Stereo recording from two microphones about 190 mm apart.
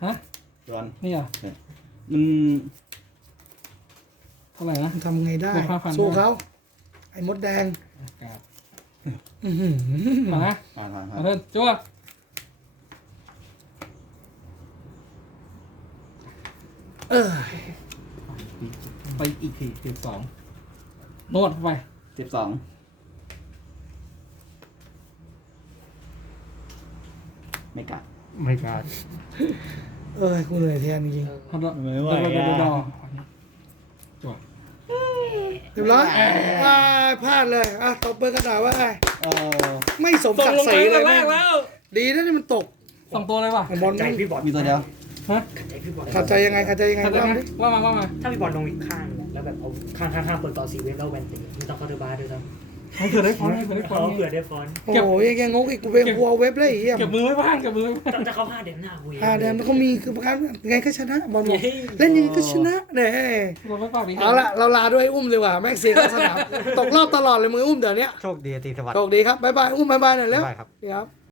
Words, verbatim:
ฮะจอนนี่เหรอมันเท่าไหร่นะทำไงได้สู้เขาไอ้มดแดงมานะผ่านผ่านผ่านเพิ่มจ้วเออไปอีกทีเจ็บสองโน้ตไปเจ็บสองไม่กัดไม่กัดเออคุณเหนื่อยแทนจริงๆทำแล้วไม่ไหวอ่ะจบเรียบร้อยพลาดเลยอ่ะตบเบอร์กระดาษว่าไม่สมศักดิ์ศรีเลยดีนะนี่มันตกสองตัวเลยว่ะบอลใจพี่บอลมีตัวเดียวฮะขัดใจพี่บอลขัดใจยังไงขัดใจยังไงว่ามาว่ามาถ้าพี่บอลลงอีกข้างแล้วแบบเอาข้างข้างข้างเปิดต่อซีเวฟแล้วแวนตีไม่ต้องเข้าเดอร์บาร์ด้วยซ้ำเขาเผื่อได้ฟอนต์เผื่อได้ฟอนต์เผื่อได้ฟอนต์โอ้ยแกงงอีกกูเป็นวัวเว็บเลยเหี้ยเก็บมือไว้บ้างเก็บมือจะเข้าห้าเดมหน้าเว้ยห้าเดมเขามีคือประกันไงก็ชนะบอลเล่นยังไงก็ชนะเนี่ยเอาละเราลาด้วยอุ้มเลยว่ะแม็กซี่สนามตกรอบตลอดเลยมืออุ้มเดี๋ยวนี้โชคดีตีสวัสดิ์โชคดีครับบ๊ายบายอุ้มบ๊ายบายหน่อยแล้วครับ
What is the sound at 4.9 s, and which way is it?
Speech, 65° right (ahead or behind).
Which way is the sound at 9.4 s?
65° right (ahead or behind).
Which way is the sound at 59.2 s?
45° right (ahead or behind).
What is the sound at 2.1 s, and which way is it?
Speech, 35° right (ahead or behind).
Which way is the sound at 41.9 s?
55° right (ahead or behind).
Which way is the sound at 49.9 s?
40° right (ahead or behind).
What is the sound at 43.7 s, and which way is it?
Speech, 45° right (ahead or behind).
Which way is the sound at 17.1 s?
60° right (ahead or behind).